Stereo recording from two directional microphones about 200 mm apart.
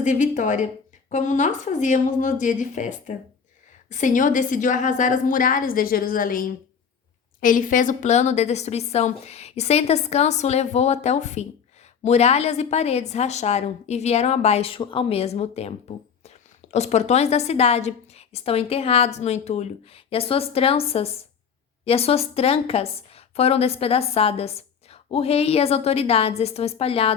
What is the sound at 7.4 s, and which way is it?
A woman's voice, 40° left (ahead or behind).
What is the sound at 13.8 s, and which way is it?
A woman's voice, 35° left (ahead or behind).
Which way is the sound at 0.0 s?
40° left (ahead or behind).